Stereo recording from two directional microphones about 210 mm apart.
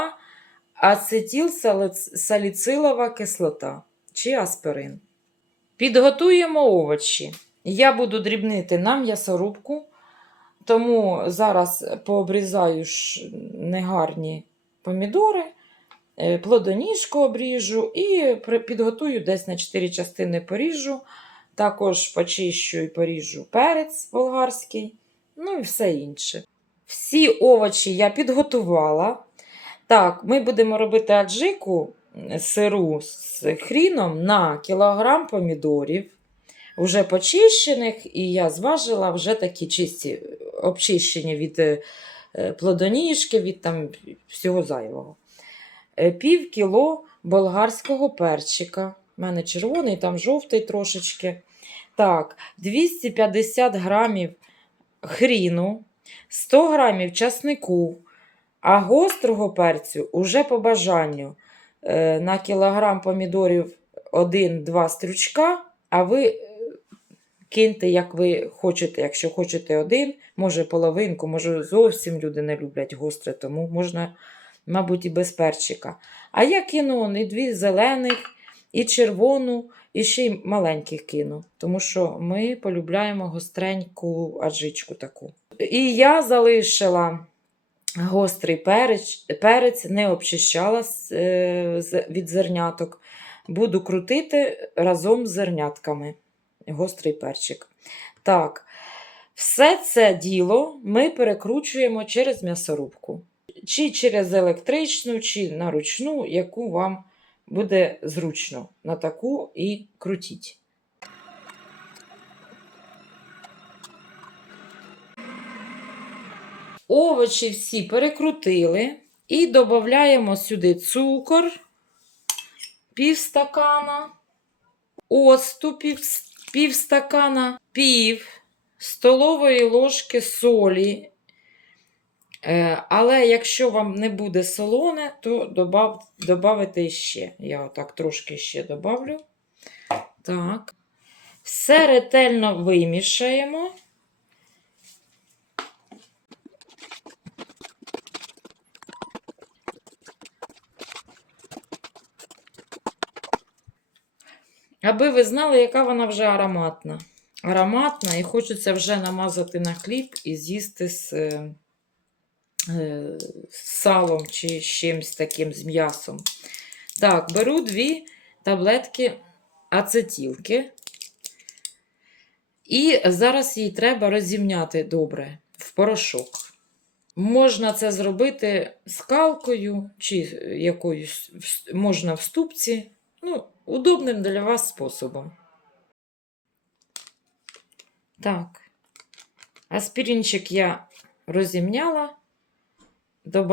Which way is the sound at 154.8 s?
45° left (ahead or behind).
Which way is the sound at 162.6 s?
50° left (ahead or behind).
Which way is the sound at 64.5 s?
10° left (ahead or behind).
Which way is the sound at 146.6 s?
10° right (ahead or behind).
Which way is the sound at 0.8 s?
10° left (ahead or behind).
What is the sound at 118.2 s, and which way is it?
A woman's voice, 35° left (ahead or behind).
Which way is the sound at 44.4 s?
10° left (ahead or behind).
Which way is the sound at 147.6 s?
5° right (ahead or behind).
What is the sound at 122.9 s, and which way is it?
A woman's voice, 45° left (ahead or behind).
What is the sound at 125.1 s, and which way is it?
A woman's voice, 45° left (ahead or behind).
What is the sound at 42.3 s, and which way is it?
Speech, 20° left (ahead or behind).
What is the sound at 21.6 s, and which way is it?
Speech, 10° right (ahead or behind).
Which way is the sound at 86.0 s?
10° left (ahead or behind).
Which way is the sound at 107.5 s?
10° right (ahead or behind).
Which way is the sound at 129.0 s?
45° left (ahead or behind).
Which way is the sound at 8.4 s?
15° right (ahead or behind).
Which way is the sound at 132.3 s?
45° left (ahead or behind).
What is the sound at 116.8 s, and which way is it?
Speech, 30° left (ahead or behind).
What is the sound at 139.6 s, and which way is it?
Chop, 45° left (ahead or behind).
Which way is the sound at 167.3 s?
50° left (ahead or behind).